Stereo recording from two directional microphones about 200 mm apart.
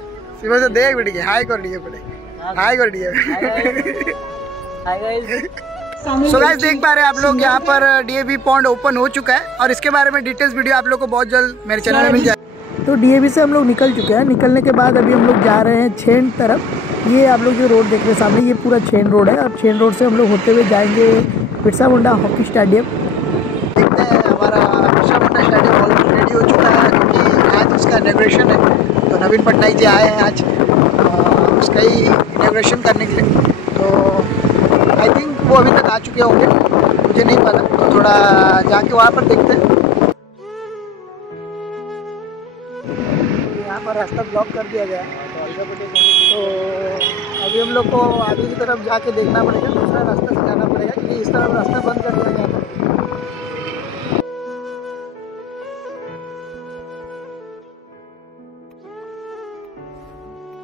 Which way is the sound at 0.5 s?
15° left (ahead or behind).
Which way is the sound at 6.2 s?
5° left (ahead or behind).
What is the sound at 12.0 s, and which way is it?
A man's voice, 15° right (ahead or behind).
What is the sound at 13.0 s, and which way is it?
Speech, 15° left (ahead or behind).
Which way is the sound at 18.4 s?
10° left (ahead or behind).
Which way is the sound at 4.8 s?
20° left (ahead or behind).